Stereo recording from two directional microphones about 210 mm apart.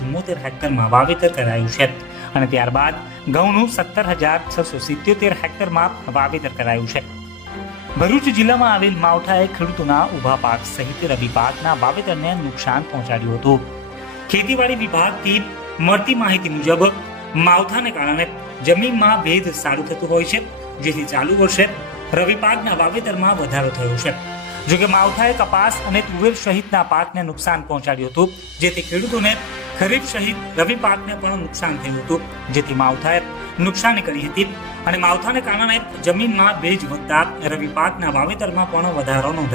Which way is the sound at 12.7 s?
50° left (ahead or behind).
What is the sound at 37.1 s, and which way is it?
Speech, centre (ahead or behind).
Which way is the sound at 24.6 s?
50° left (ahead or behind).